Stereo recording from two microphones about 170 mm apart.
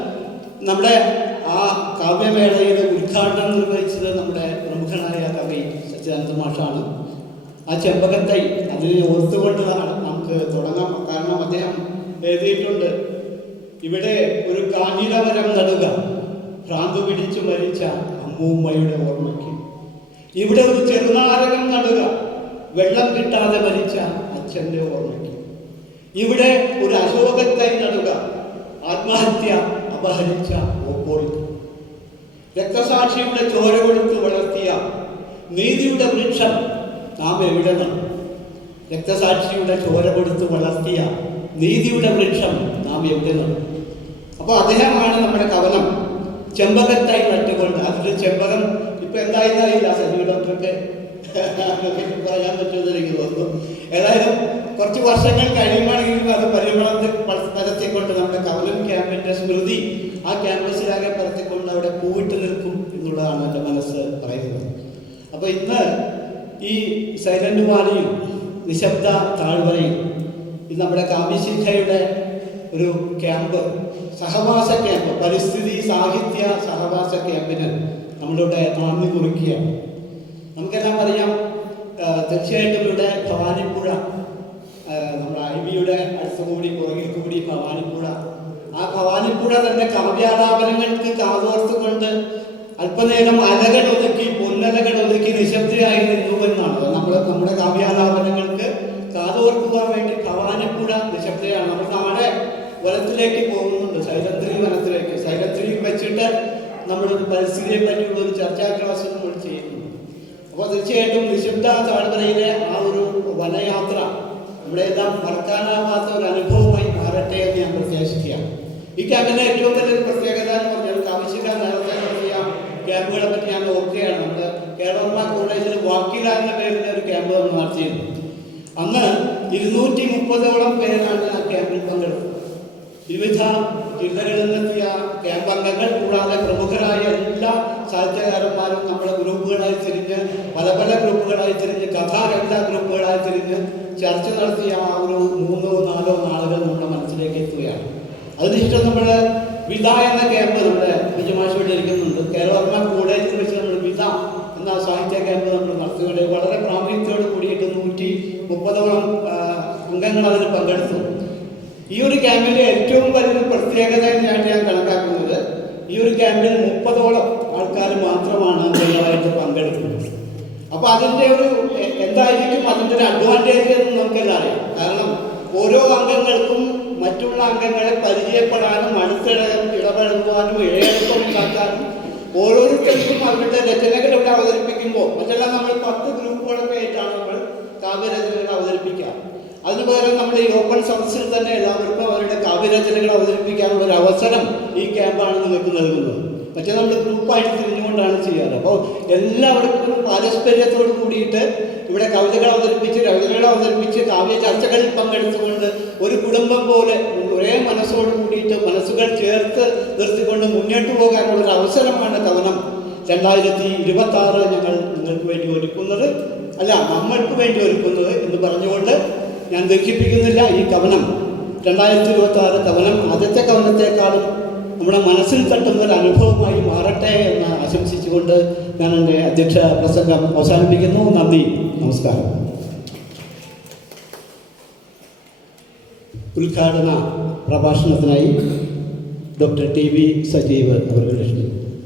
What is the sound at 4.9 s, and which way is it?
A man's voice, 60° left (ahead or behind).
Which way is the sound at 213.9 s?
55° left (ahead or behind).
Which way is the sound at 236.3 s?
55° left (ahead or behind).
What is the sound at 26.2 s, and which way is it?
A man's voice, 55° left (ahead or behind).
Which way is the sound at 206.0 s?
60° left (ahead or behind).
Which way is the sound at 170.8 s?
55° left (ahead or behind).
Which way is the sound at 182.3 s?
55° left (ahead or behind).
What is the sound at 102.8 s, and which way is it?
Speech, 60° left (ahead or behind).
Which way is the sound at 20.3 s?
55° left (ahead or behind).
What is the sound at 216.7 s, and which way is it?
Speech, 55° left (ahead or behind).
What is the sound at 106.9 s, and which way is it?
Speech, 55° left (ahead or behind).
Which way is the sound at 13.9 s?
55° left (ahead or behind).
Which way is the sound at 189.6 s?
60° left (ahead or behind).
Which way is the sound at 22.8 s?
55° left (ahead or behind).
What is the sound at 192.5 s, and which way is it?
A man's voice, 55° left (ahead or behind).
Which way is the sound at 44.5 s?
60° left (ahead or behind).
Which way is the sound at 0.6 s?
60° left (ahead or behind).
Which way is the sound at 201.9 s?
55° left (ahead or behind).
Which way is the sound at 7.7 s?
60° left (ahead or behind).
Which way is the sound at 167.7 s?
55° left (ahead or behind).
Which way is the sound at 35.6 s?
55° left (ahead or behind).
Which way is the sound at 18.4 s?
60° left (ahead or behind).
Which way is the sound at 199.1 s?
55° left (ahead or behind).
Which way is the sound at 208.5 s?
55° left (ahead or behind).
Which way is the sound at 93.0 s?
55° left (ahead or behind).